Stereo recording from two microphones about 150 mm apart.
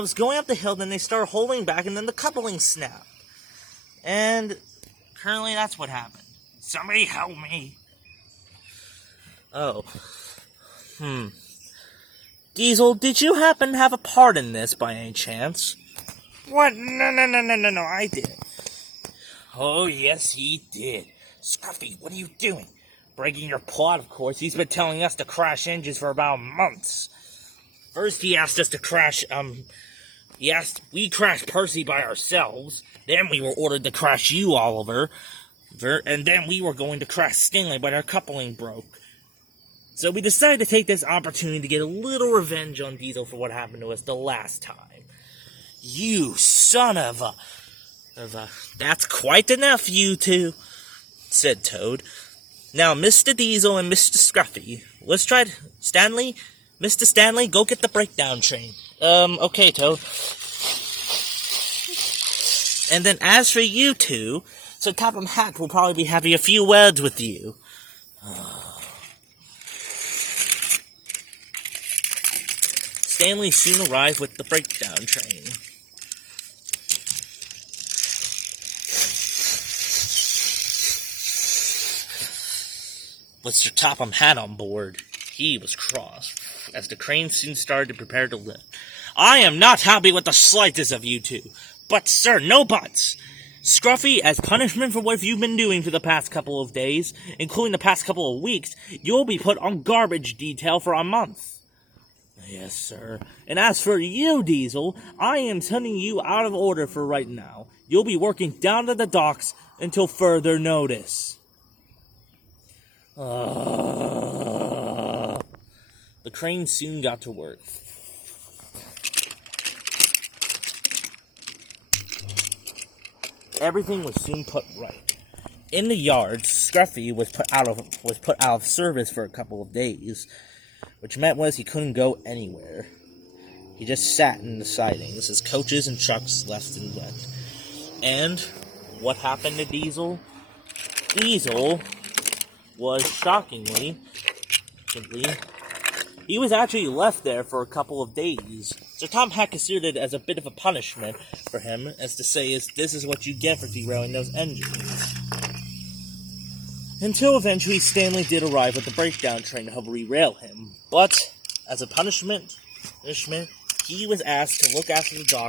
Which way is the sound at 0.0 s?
50° right (ahead or behind).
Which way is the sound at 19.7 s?
25° right (ahead or behind).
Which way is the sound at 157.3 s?
20° left (ahead or behind).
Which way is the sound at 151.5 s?
20° right (ahead or behind).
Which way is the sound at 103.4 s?
15° left (ahead or behind).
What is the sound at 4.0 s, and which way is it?
Speech, 45° right (ahead or behind).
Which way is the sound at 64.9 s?
30° right (ahead or behind).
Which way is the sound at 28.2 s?
Centre (ahead or behind).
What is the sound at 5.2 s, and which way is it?
Speech, centre (ahead or behind).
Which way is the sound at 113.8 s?
25° left (ahead or behind).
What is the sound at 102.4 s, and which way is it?
Speech, 5° left (ahead or behind).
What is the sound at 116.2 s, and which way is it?
Speech, 30° left (ahead or behind).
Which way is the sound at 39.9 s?
25° right (ahead or behind).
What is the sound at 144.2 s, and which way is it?
Scissors, 90° left.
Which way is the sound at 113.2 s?
20° left (ahead or behind).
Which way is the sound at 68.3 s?
20° right (ahead or behind).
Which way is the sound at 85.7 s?
10° right (ahead or behind).